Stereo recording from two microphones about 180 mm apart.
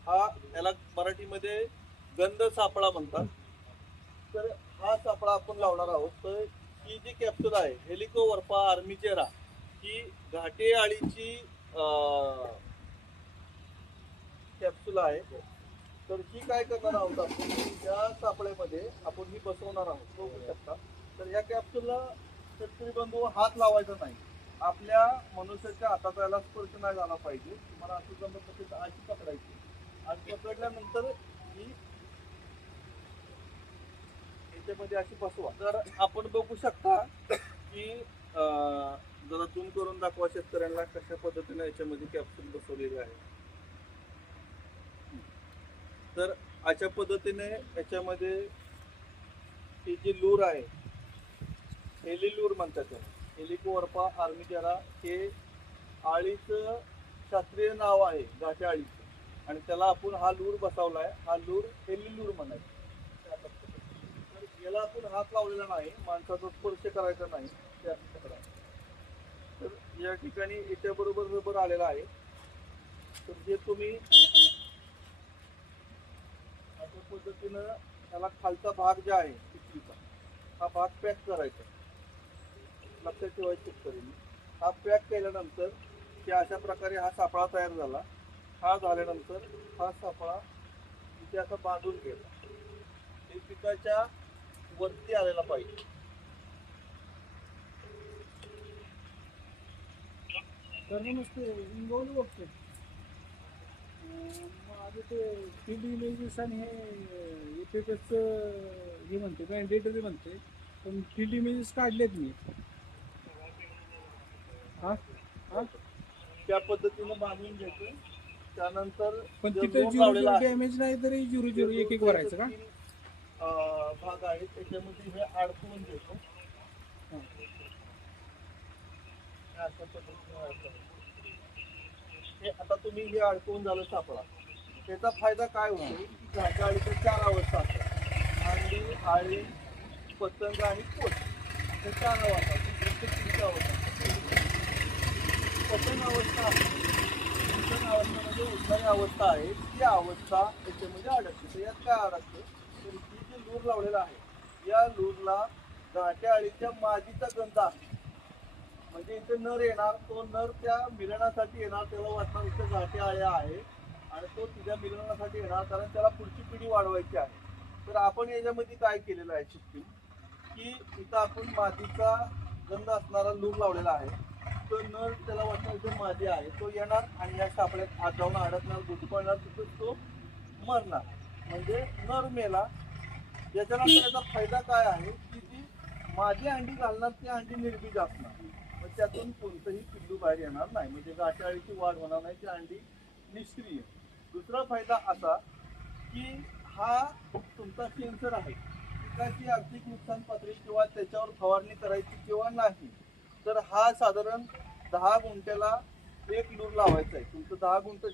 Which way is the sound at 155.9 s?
Centre (ahead or behind).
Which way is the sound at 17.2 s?
35° left (ahead or behind).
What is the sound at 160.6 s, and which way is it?
Speech, 5° right (ahead or behind).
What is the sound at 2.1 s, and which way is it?
Speech, centre (ahead or behind).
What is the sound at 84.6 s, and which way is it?
Speech, 10° right (ahead or behind).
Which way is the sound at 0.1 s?
Centre (ahead or behind).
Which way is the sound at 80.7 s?
10° right (ahead or behind).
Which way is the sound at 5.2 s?
Centre (ahead or behind).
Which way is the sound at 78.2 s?
10° right (ahead or behind).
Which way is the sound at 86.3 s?
10° right (ahead or behind).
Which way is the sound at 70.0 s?
10° right (ahead or behind).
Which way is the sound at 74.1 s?
30° right (ahead or behind).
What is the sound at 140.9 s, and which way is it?
Vehicle, 60° left (ahead or behind).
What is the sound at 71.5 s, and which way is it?
Speech, 10° right (ahead or behind).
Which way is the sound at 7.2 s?
5° right (ahead or behind).